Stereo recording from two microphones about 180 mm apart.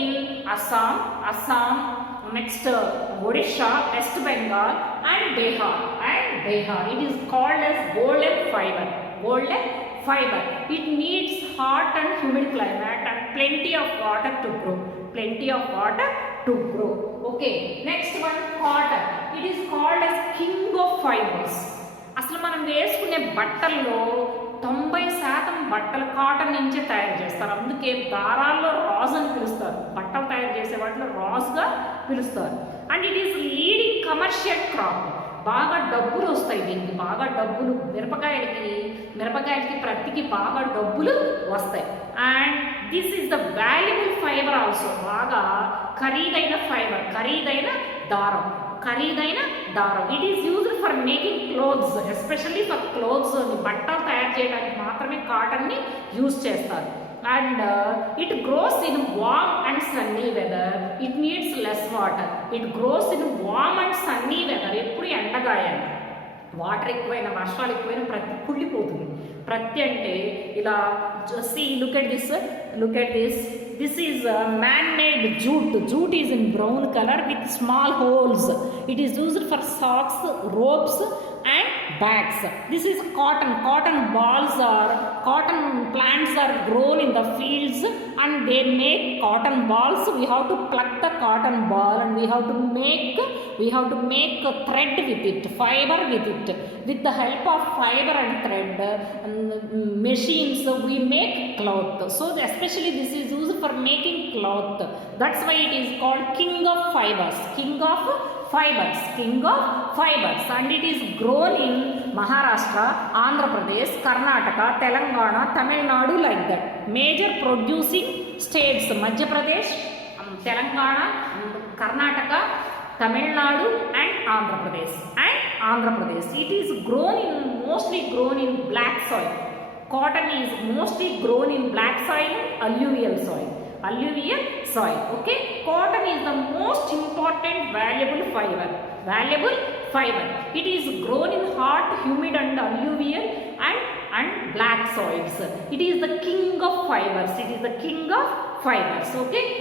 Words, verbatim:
Assam, Assam, next uh, Odisha, West Bengal and Bihar and Bihar. It is called as golden fiber. Golden fiber. It needs hot and humid climate and plenty of water to grow. Plenty of water to grow. Okay. Next one, cotton. It is called as king of fibers. అసలు మనం వేసుకునే బట్టల్లో తొంభై శాతం బట్టలు cotton నుంచే తయారు చేస్తారు. అందుకే దారాల్లో రాజ్ అని పిలుస్తారు. బట్టలు తయారు చేసే వాటిలో రాజ్గా పిలుస్తారు. And it is leading commercial crop. బాగా డబ్బులు వస్తాయి దీనికి. బాగా డబ్బులు మిరపకాయలకి మిరపకాయలకి ప్రతికి బాగా డబ్బులు వస్తాయి. And this is the valuable fibre also. బాగా ఖరీదైన ఫైబర్, ఖరీదైన దారం, ఖరీదైన దారం. It is used for making clothes, especially for clothes. బట్టలు తయారు చేయడానికి మాత్రమే కాటన్ని యూజ్ చేస్తారు. And it grows in warm and Sunny weather. It needs less water. It grows in warm and Sunny weather. ఎప్పుడు ఎండగాయాలి, వాటర్ ఎక్కువైన, వర్షాలు ఎక్కువైన ప్రతి కుళ్ళిపోతుంది. ప్రతి అంటే ఇలా see look at this, look at this. This is a man-made jute. Jute is in brown color with small holes. It is used for socks, ropes and bags. This is cotton. Cotton balls are, cotton plants are grown in the fields and they make cotton balls. We have to pluck the cotton ball and we have to make, we have to make a thread with it, fiber with it. With the help of fiber and thread, um, machines, we make cloth. So especially this is used for making cloth. That's why it is called king of fibers. King of fibers. King of fibers. And it is grown in Maharashtra, Andhra Pradesh, Karnataka, Telangana, Tamil Nadu, like that. Major producing states: Madhya Pradesh, Telangana, Karnataka, Tamil Nadu and Andhra Pradesh. And Andhra Pradesh. It is grown in, mostly grown in black soil. Cotton is mostly grown in black soil, alluvial soil. Alluvial soil. Okay. Cotton is the most important valuable fiber. Valuable fiber. It is grown in hot, humid and alluvial and, and black soils. It is the king of fibers. It is the king of fibers. Okay.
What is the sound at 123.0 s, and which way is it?
A woman's voice, 10° right (ahead or behind).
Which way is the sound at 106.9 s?
30° right (ahead or behind).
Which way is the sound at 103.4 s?
25° right (ahead or behind).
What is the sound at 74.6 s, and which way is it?
A woman's voice, 25° right (ahead or behind).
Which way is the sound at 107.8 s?
15° right (ahead or behind).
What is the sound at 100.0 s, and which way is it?
A woman's voice, 25° right (ahead or behind).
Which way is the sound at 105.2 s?
25° right (ahead or behind).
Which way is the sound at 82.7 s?
30° right (ahead or behind).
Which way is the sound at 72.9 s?
10° right (ahead or behind).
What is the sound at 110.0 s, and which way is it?
A woman's voice, 15° right (ahead or behind).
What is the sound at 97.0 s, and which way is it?
A woman's voice, 25° right (ahead or behind).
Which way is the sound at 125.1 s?
10° right (ahead or behind).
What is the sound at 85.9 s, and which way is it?
A woman's voice, 35° right (ahead or behind).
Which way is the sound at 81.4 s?
35° right (ahead or behind).